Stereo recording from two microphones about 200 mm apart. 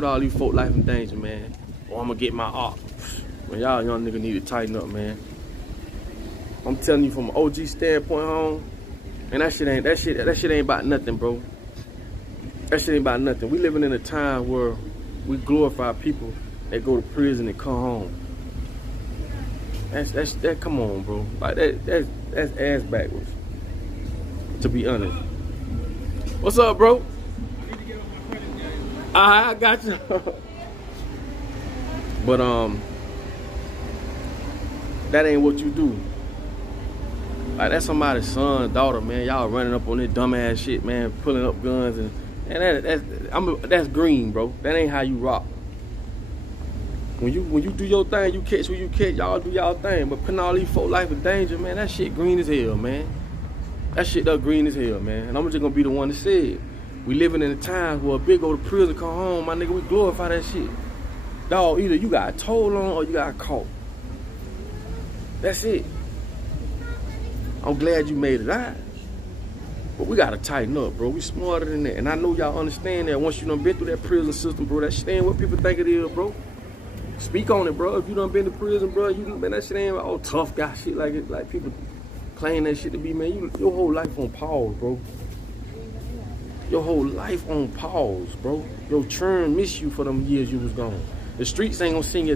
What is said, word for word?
All these folk life in danger, man. Or I'm gonna get my op. Man, y'all young nigga need to tighten up, man. I'm telling you from an O G standpoint, home, and that shit ain't that shit that shit ain't about nothing, bro. That shit ain't about nothing. We living in a time where we glorify people that go to prison and come home. That's that's that. Come on, bro. Like that. That's that's ass backwards. To be honest. What's up, bro? I got you. But um, that ain't what you do. Like that's somebody's son, daughter, man. Y'all running up on this dumbass shit, man, pulling up guns and and that, that's I'm that's green, bro. That ain't how you rock. When you when you do your thing, you catch who you catch. Y'all do y'all thing. But putting all these folk life in danger, man, that shit green as hell, man. That shit that green as hell, man. And I'm just gonna be the one that said. We living in a time where a big go to prison, come home, my nigga, we glorify that shit. Dog, either you got told on or you got caught. That's it. I'm glad you made it out. But we gotta tighten up, bro. We smarter than that. And I know y'all understand that once you done been through that prison system, bro, that shit ain't what people think it is, bro. Speak on it, bro. If you done been to prison, bro, you man, that shit ain't all tough guy shit like it, like people claim that shit to be, man. You, your whole life on pause, bro. Your whole life on pause, bro. Your churn miss you for them years you was gone. The streets ain't gonna sing it.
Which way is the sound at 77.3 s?
10° left (ahead or behind).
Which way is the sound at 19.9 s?
10° left (ahead or behind).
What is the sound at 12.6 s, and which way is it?
Speech, 10° left (ahead or behind).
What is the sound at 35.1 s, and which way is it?
Speech, 5° left (ahead or behind).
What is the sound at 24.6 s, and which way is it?
Speech, 5° left (ahead or behind).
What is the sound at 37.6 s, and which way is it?
Speech, 5° left (ahead or behind).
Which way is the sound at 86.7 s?
5° left (ahead or behind).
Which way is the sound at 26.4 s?
Centre (ahead or behind).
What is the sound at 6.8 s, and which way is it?
Speech, 10° left (ahead or behind).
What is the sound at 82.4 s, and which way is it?
Speech, 5° left (ahead or behind).